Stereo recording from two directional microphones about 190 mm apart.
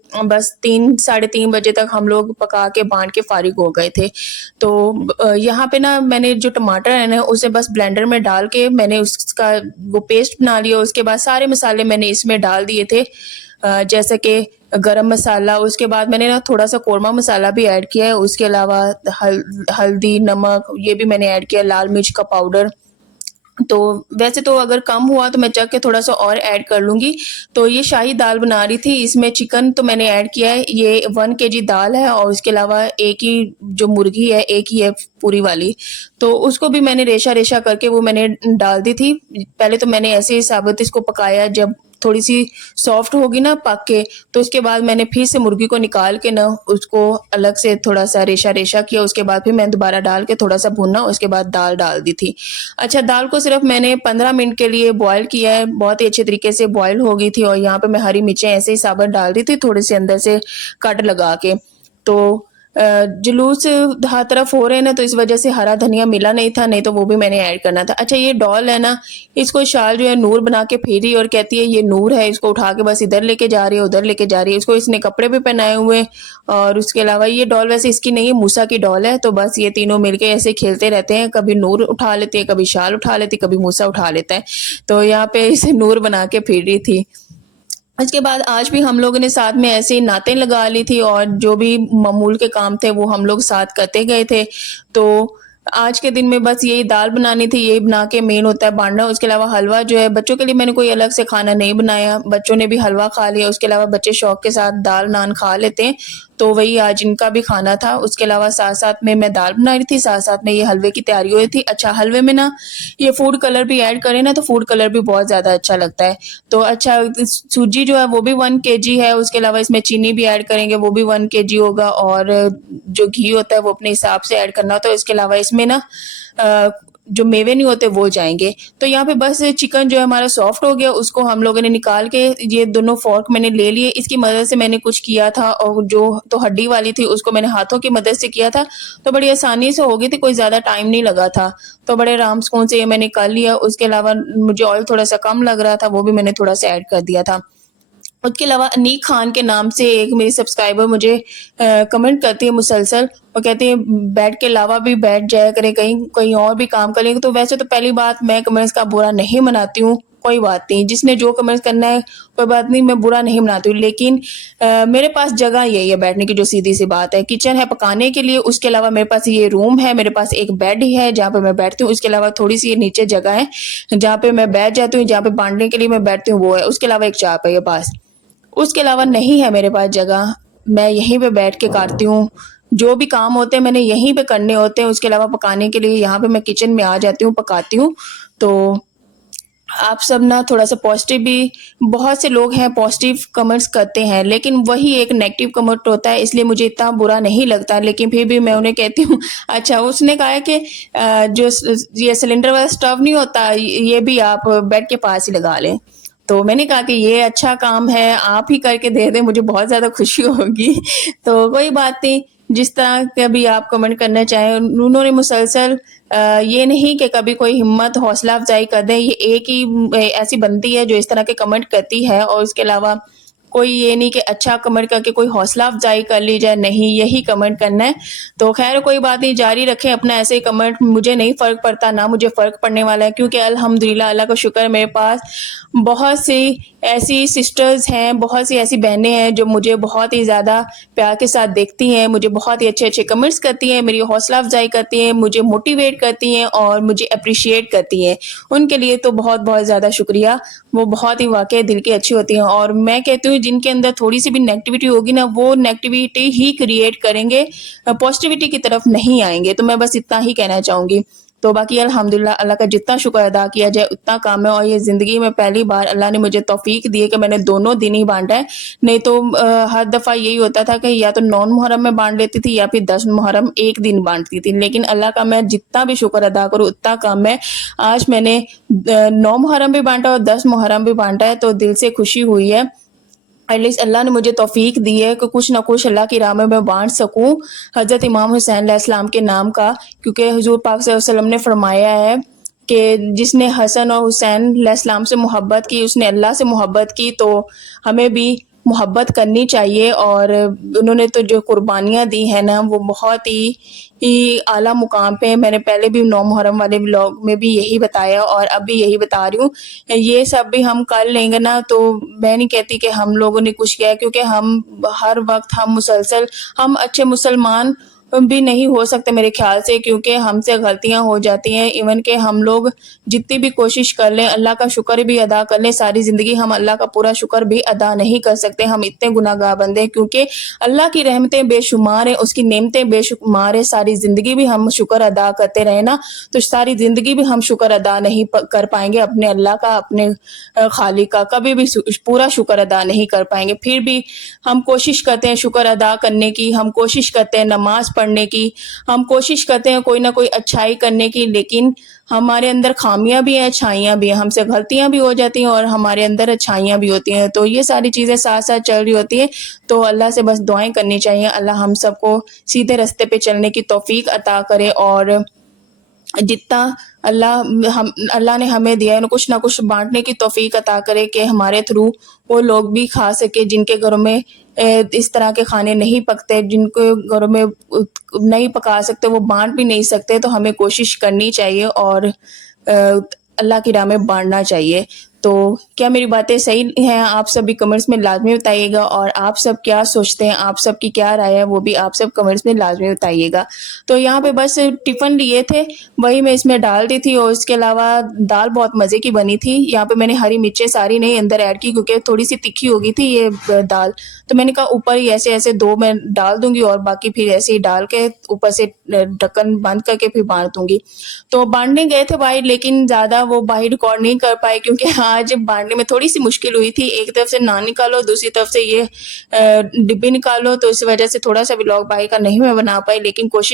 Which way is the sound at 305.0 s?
35° right (ahead or behind).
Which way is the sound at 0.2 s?
45° right (ahead or behind).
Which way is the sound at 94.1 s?
45° right (ahead or behind).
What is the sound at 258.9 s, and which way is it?
Speech, 35° right (ahead or behind).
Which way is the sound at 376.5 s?
30° right (ahead or behind).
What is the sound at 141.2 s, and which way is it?
A woman's voice, 40° right (ahead or behind).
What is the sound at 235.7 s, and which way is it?
A woman's voice, 35° right (ahead or behind).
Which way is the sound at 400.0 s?
40° right (ahead or behind).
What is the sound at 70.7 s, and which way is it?
Speech, 45° right (ahead or behind).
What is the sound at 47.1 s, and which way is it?
Speech, 45° right (ahead or behind).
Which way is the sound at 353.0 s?
35° right (ahead or behind).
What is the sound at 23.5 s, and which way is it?
A woman's voice, 45° right (ahead or behind).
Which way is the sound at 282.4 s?
35° right (ahead or behind).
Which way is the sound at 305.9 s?
30° right (ahead or behind).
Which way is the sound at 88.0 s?
40° right (ahead or behind).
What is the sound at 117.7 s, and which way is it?
A woman's voice, 40° right (ahead or behind).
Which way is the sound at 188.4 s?
35° right (ahead or behind).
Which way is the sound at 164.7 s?
35° right (ahead or behind).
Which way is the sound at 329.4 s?
35° right (ahead or behind).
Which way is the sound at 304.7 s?
25° right (ahead or behind).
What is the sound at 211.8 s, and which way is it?
Speech, 40° right (ahead or behind).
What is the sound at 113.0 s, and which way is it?
Speech, 40° right (ahead or behind).